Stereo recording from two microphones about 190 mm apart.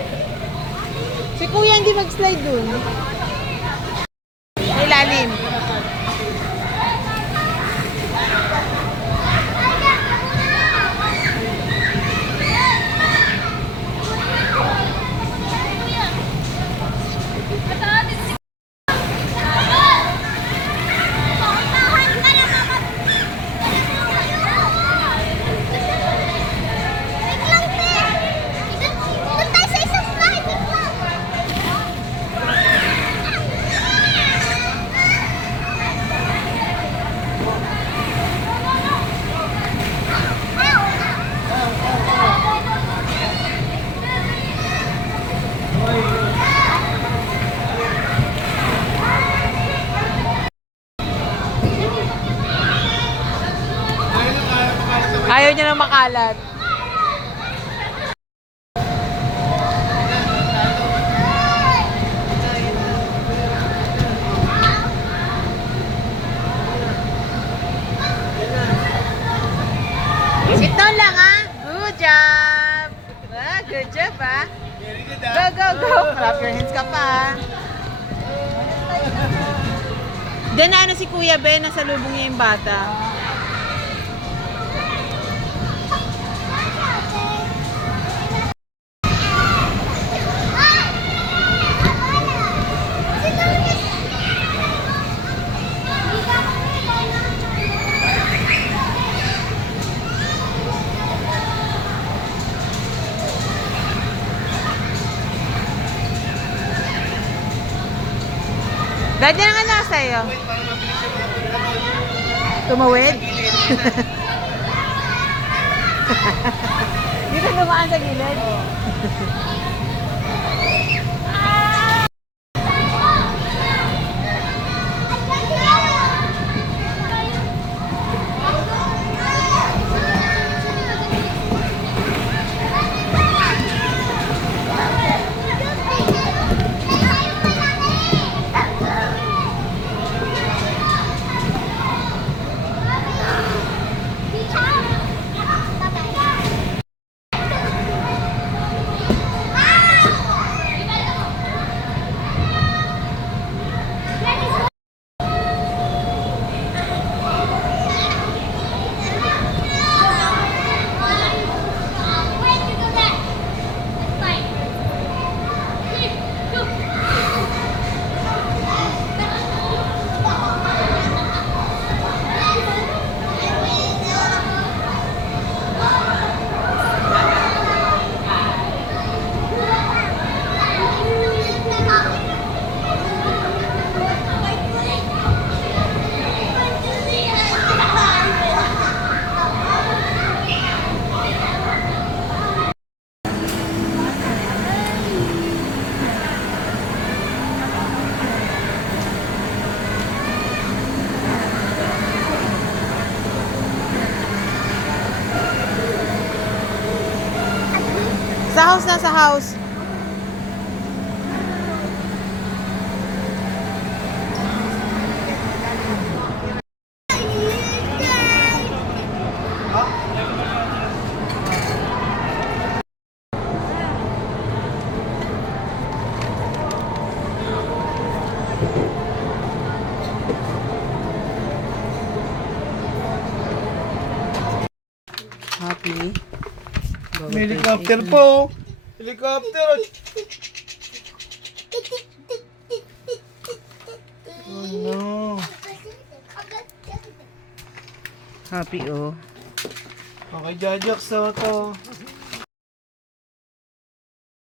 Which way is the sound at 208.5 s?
20° left (ahead or behind).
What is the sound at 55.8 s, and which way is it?
A woman's voice, 15° left (ahead or behind).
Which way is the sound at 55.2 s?
5° right (ahead or behind).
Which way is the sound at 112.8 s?
15° right (ahead or behind).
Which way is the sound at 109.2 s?
Centre (ahead or behind).